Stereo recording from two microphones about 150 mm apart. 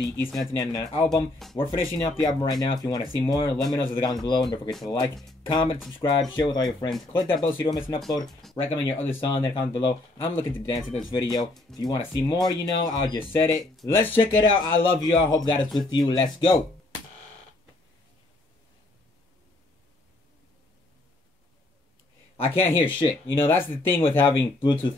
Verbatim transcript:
the East nineteen ninety-nine album. We're finishing up the album right now. If you want to see more, let me know in the comments below, and don't forget to like, comment, subscribe, share with all your friends. Click that bell so you don't miss an upload. Recommend your other song in the comments below. I'm looking to dance in this video. If you want to see more, you know, I just said it. Let's check it out. I love you. I hope God is with you. Let's go. I can't hear shit. You know, that's the thing with having Bluetooth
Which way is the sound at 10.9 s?
35° left (ahead or behind).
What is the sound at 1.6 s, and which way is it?
Speech, 30° left (ahead or behind).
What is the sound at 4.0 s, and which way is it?
Speech, 30° left (ahead or behind).